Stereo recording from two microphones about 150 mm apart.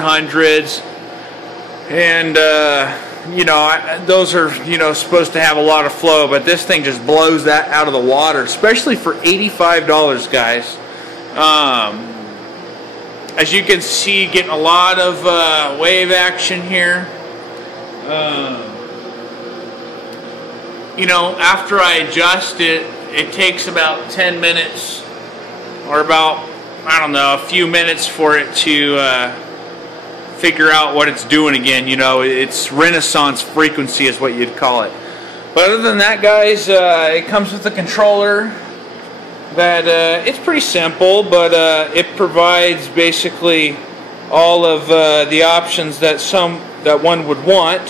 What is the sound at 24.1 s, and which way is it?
Speech, 5° right (ahead or behind).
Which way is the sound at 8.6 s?
10° left (ahead or behind).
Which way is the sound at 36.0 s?
10° left (ahead or behind).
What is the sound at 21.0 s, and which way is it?
A man's voice, 5° left (ahead or behind).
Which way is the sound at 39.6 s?
10° left (ahead or behind).